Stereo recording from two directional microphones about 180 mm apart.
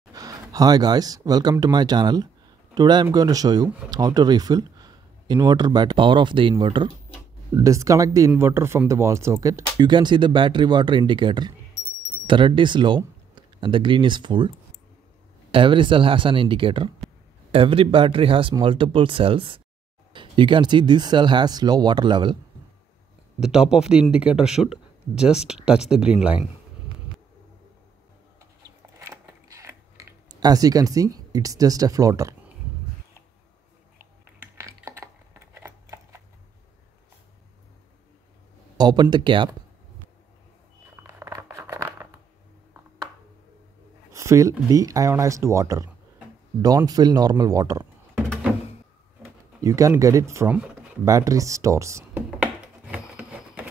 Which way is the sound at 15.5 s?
25° right (ahead or behind).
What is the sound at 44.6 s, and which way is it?
Speech, 20° right (ahead or behind).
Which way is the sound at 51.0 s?
20° right (ahead or behind).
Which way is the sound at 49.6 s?
15° right (ahead or behind).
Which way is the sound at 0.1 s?
20° right (ahead or behind).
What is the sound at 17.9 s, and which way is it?
Speech, 30° right (ahead or behind).